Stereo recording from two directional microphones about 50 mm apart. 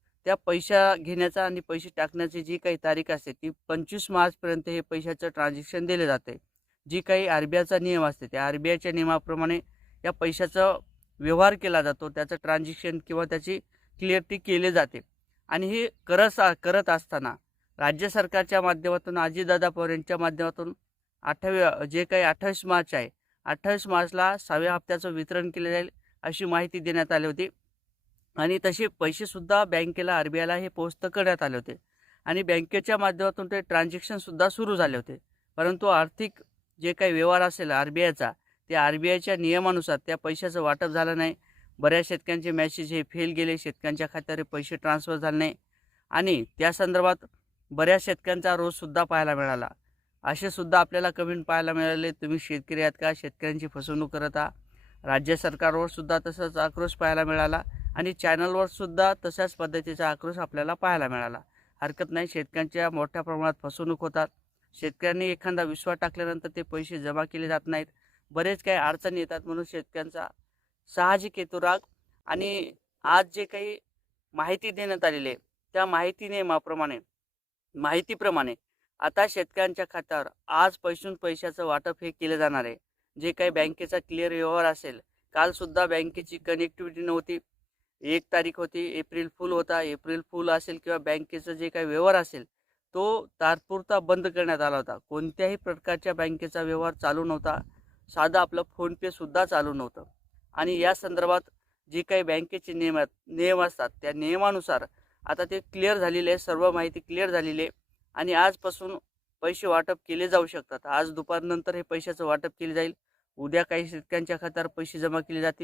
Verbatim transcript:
त्या पैसा घेण्याचा आणि पैसे टाकण्याची जी काही तारीख असते ती पंचवीस मार्चपर्यंत हे पैशाचं ट्रान्झॅक्शन दिले जाते। जी काही आर बी आयचा नियम असते त्या आर बी आयच्या नियमाप्रमाणे या पैशाचा व्यवहार केला जातो, त्याचं ट्रान्झॅक्शन किंवा त्याची क्लिअरिटी केले जाते। आणि हे करस करत असताना राज्य सरकारच्या माध्यमातून अजितदादा पवार यांच्या माध्यमातून अठ्ठावीस जे काही अठ्ठावीस मार्च आहे अठ्ठावीस मार्चला सहाव्या हप्त्याचं वितरण केले जाईल अशी माहिती देण्यात आली होती। आणि तसे पैसेसुद्धा बँकेला आर बी आयला हे पोस्ट करण्यात आले होते आणि बँकेच्या माध्यमातून ते ट्रान्झॅक्शनसुद्धा सुरू झाले होते। परंतु आर्थिक जे काही व्यवहार असेल आर बी आयचा ते आर बी आयच्या नियमानुसार त्या पैशाचं वाटप झालं नाही। बऱ्याच शेतकऱ्यांचे मेसेज हे फेल गेले, शेतकऱ्यांच्या खात्यावर पैसे ट्रान्सफर झाले नाही आणि त्या संदर्भात बऱ्याच शेतकऱ्यांचा रोषसुद्धा पाहायला मिळाला। असे सुद्धा आपल्याला कमेंट पाहायला मिळाले, तुम्ही शेतकरी आहात का, शेतकऱ्यांची फसवणूक करत आहात। राज्य सरकारवर सुद्धा तसाच आक्रोश पाहायला मिळाला आणि चॅनलवर सुद्धा तशाच पद्धतीचा आक्रोश आपल्याला पाहायला मिळाला। हरकत नाही, शेतकऱ्यांच्या मोठ्या प्रमाणात फसवणूक होतात। शेतकऱ्यांनी एखादा विश्वास टाकल्यानंतर ते पैसे जमा केले जात नाहीत, बरेच काही अडचणी येतात। म्हणून शेतकऱ्यांचा साहजिक हेतू राग आणि आज जे काही माहिती देण्यात आलेली आहे त्या माहिती नियमाप्रमाणे माहितीप्रमाणे आता शेतकऱ्यांच्या खात्यावर आजपासून पैशाचं वाटप हे केले जाणार आहे। जे काही बँकेचा क्लिअर व्यवहार असेल, कालसुद्धा बँकेची कनेक्टिव्हिटी नव्हती, एक तारीख होती, एप्रिल फुल होता, एप्रिल फुल असेल किंवा बँकेचा जे काही व्यवहार असेल तो तात्पुरता बंद करण्यात आला होता। कोणत्याही प्रकारच्या बँकेचा व्यवहार चालू नव्हता, साधा आपलं फोनपेसुद्धा चालू नव्हतं। आणि या संदर्भात जे काही बँकेचे नियम नियम असतात त्या नियमानुसार आता ते क्लिअर झालेले आहे, सर्व माहिती क्लिअर झालेली आहे आणि आजपासून पैसे वाटप केले जाऊ शकतात। आज दुपारनंतर हे पैशाचं वाटप केले जाईल, उद्या काही शेतकऱ्यांच्या खात्यावर पैसे जमा केले जातील।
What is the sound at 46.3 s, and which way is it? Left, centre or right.
Speech, right.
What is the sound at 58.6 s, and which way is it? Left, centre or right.
Speech, right.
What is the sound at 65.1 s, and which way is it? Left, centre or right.
Speech, right.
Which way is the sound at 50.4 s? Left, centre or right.
Right.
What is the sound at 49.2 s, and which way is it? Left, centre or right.
Speech, centre.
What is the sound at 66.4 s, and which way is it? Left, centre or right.
Speech, right.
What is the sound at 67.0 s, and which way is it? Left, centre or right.
Speech, centre.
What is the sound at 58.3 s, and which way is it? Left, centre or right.
Speech, centre.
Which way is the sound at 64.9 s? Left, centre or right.
Centre.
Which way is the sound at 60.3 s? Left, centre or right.
Centre.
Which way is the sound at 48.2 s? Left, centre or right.
Right.